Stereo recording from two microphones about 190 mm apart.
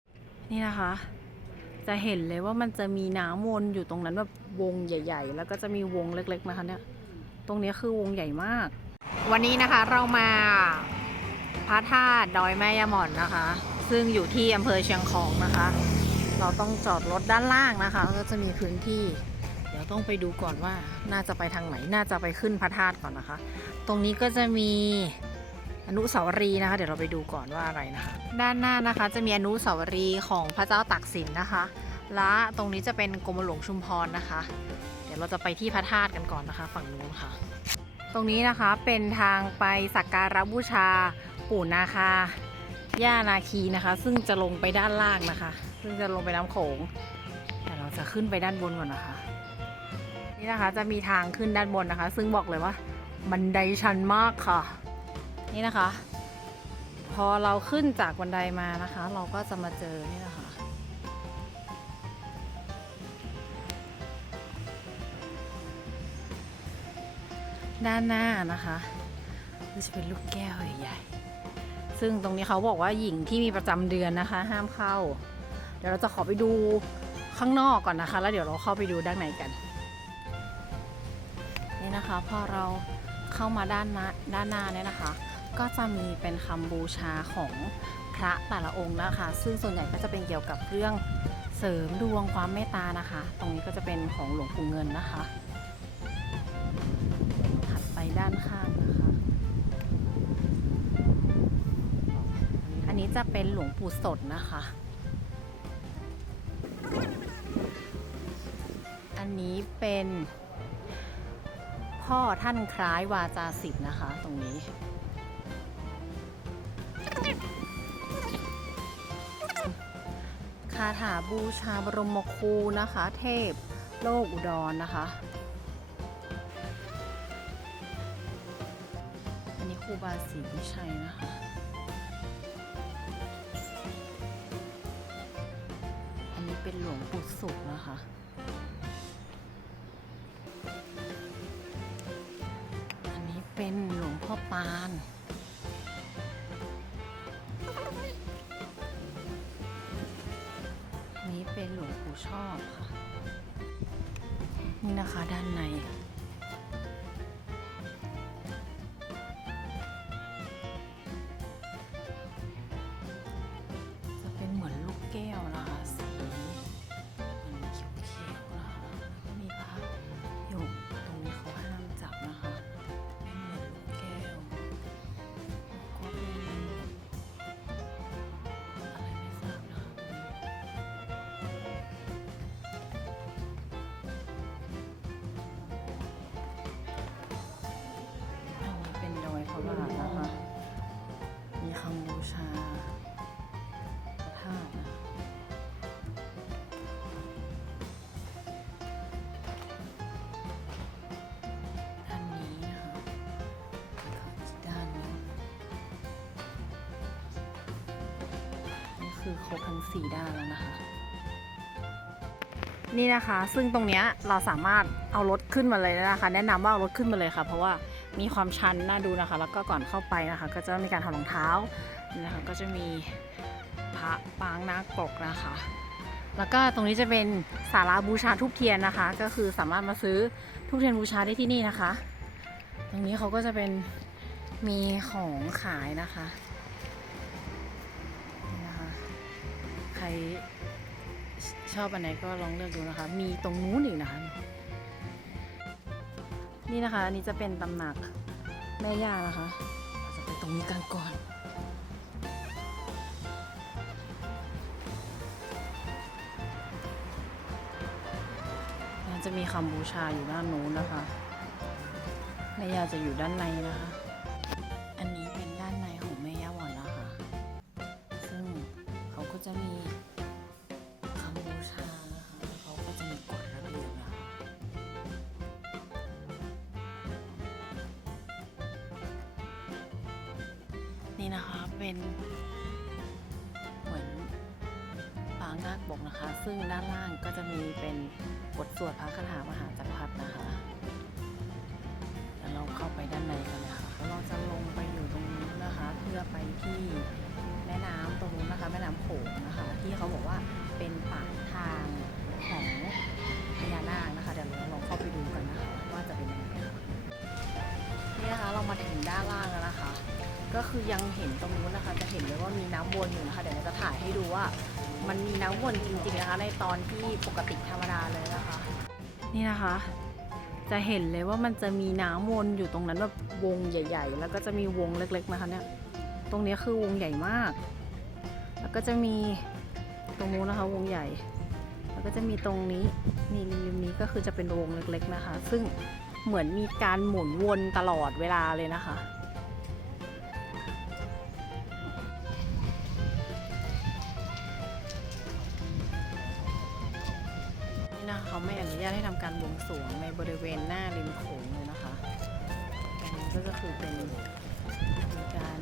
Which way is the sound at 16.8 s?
5° right (ahead or behind).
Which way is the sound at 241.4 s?
5° right (ahead or behind).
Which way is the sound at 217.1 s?
25° right (ahead or behind).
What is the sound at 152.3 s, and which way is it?
Speech, centre (ahead or behind).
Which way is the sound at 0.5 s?
5° left (ahead or behind).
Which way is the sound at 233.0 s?
25° right (ahead or behind).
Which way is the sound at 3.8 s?
10° left (ahead or behind).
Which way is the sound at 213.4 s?
5° right (ahead or behind).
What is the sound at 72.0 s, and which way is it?
A woman's voice, 5° right (ahead or behind).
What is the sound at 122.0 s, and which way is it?
Speech, centre (ahead or behind).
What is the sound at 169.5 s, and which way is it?
Music, centre (ahead or behind).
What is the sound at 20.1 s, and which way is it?
Speech, 30° right (ahead or behind).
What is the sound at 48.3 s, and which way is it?
Speech, 15° right (ahead or behind).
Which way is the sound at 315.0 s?
5° right (ahead or behind).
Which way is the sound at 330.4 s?
5° left (ahead or behind).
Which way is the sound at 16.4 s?
15° right (ahead or behind).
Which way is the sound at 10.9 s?
40° right (ahead or behind).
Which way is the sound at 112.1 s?
10° right (ahead or behind).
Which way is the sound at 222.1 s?
Centre (ahead or behind).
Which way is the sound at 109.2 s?
Centre (ahead or behind).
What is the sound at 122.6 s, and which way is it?
Speech, 20° right (ahead or behind).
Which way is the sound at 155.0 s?
15° right (ahead or behind).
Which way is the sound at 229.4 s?
20° right (ahead or behind).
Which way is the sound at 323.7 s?
20° left (ahead or behind).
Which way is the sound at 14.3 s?
5° right (ahead or behind).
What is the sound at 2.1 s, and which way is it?
Speech, 5° right (ahead or behind).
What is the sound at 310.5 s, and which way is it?
Speech, 10° right (ahead or behind).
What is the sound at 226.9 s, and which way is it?
Speech, 15° right (ahead or behind).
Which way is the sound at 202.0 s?
Centre (ahead or behind).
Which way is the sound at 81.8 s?
5° right (ahead or behind).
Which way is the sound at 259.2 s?
Centre (ahead or behind).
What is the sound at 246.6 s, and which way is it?
A woman's voice, 5° left (ahead or behind).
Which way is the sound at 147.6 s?
5° right (ahead or behind).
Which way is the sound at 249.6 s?
Centre (ahead or behind).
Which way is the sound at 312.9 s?
55° left (ahead or behind).